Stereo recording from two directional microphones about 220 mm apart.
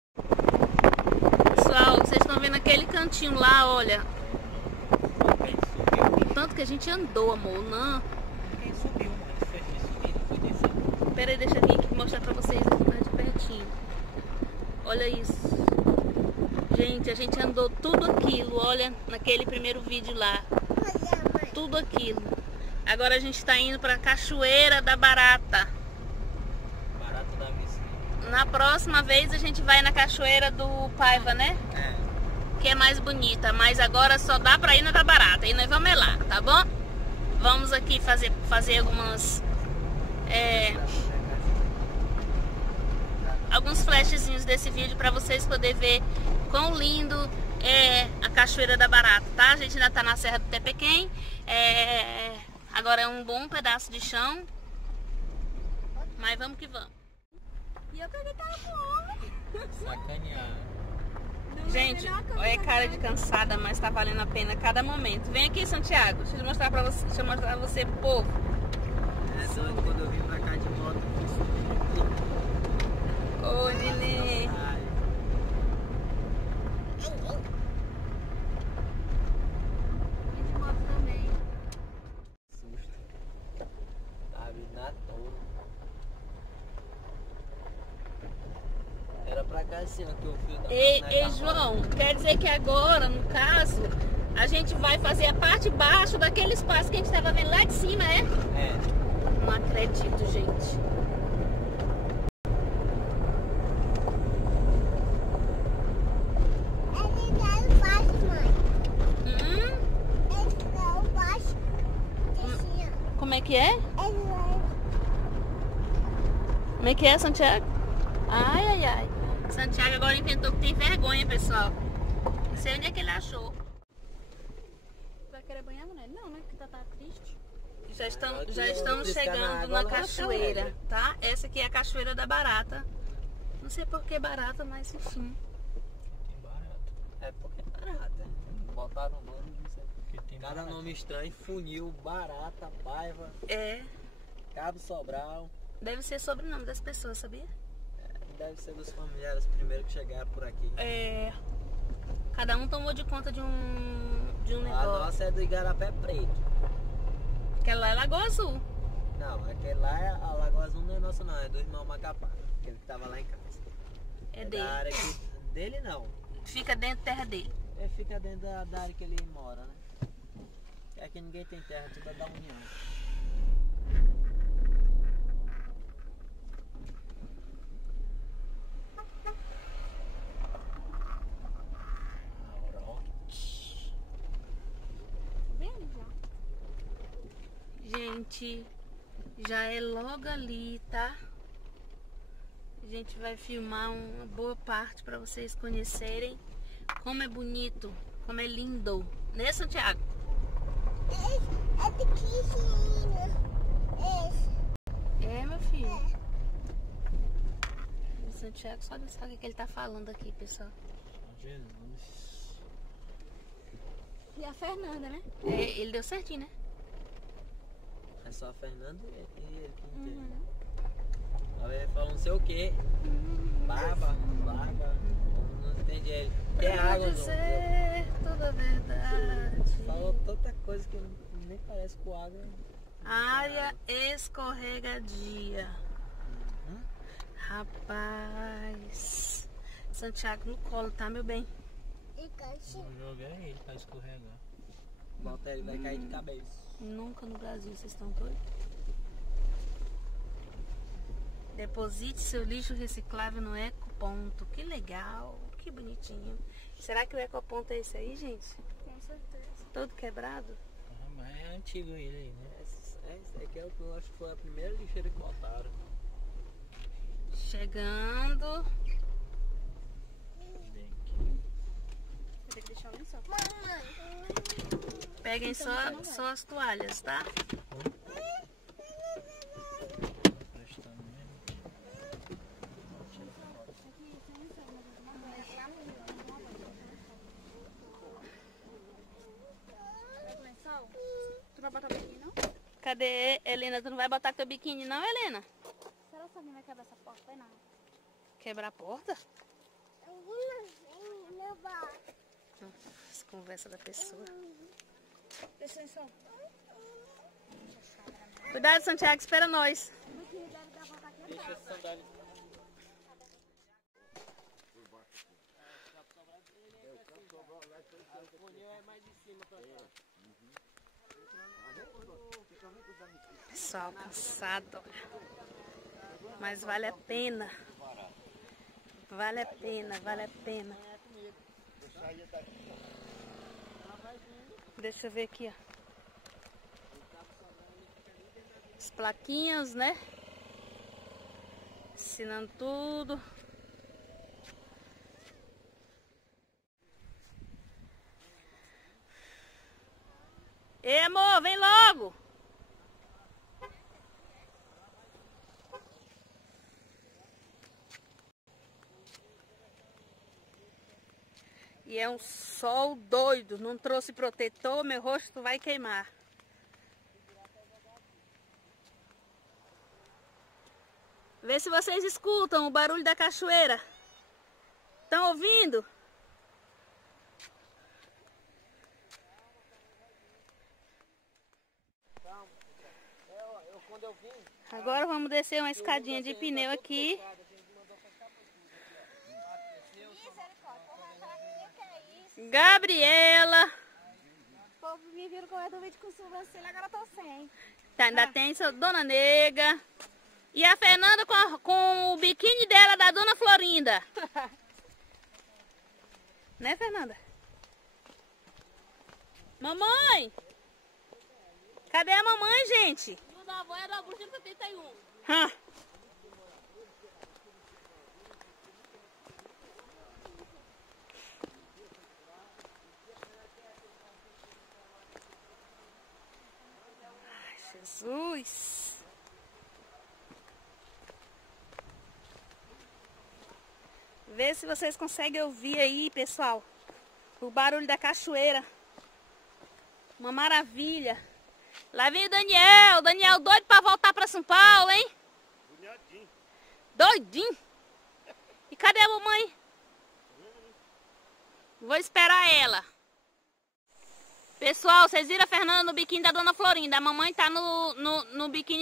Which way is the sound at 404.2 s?
5° right (ahead or behind).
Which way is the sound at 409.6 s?
15° left (ahead or behind).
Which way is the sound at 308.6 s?
10° left (ahead or behind).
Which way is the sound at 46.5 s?
Centre (ahead or behind).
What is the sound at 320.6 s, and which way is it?
Insect, 5° left (ahead or behind).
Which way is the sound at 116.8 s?
25° left (ahead or behind).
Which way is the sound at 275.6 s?
5° right (ahead or behind).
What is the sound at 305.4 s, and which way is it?
Speech, 40° right (ahead or behind).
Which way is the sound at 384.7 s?
10° left (ahead or behind).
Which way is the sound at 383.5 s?
20° right (ahead or behind).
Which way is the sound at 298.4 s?
Centre (ahead or behind).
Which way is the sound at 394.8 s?
10° right (ahead or behind).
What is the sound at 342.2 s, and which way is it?
Speech, 5° left (ahead or behind).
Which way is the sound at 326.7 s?
5° left (ahead or behind).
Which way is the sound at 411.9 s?
10° left (ahead or behind).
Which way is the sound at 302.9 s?
Centre (ahead or behind).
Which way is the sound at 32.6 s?
Centre (ahead or behind).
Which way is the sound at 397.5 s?
10° left (ahead or behind).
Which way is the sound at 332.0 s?
45° right (ahead or behind).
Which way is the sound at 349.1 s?
Centre (ahead or behind).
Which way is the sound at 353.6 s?
Centre (ahead or behind).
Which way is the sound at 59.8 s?
20° left (ahead or behind).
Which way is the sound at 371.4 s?
10° left (ahead or behind).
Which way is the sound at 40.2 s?
Centre (ahead or behind).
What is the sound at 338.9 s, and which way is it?
A woman's voice, 15° left (ahead or behind).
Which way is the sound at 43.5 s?
Centre (ahead or behind).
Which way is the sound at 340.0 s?
30° right (ahead or behind).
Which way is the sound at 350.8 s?
10° left (ahead or behind).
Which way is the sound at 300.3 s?
25° left (ahead or behind).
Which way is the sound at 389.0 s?
50° right (ahead or behind).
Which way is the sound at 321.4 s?
15° left (ahead or behind).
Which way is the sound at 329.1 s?
10° left (ahead or behind).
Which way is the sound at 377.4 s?
5° right (ahead or behind).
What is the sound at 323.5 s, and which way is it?
Speech, centre (ahead or behind).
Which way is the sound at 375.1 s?
10° left (ahead or behind).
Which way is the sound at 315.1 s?
5° right (ahead or behind).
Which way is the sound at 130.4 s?
15° right (ahead or behind).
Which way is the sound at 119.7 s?
Centre (ahead or behind).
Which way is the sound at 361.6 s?
5° left (ahead or behind).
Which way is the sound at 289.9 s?
45° right (ahead or behind).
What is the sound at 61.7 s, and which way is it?
Speech, 10° right (ahead or behind).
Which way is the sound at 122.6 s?
Centre (ahead or behind).